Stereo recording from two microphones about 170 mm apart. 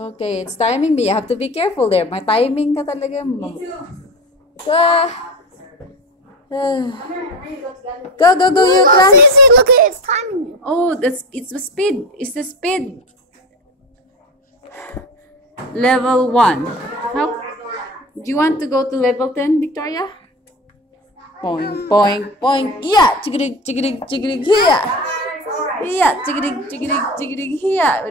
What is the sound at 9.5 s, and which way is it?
A child's voice, 65° right (ahead or behind).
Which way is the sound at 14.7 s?
10° left (ahead or behind).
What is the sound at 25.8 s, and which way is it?
A woman's voice, 10° left (ahead or behind).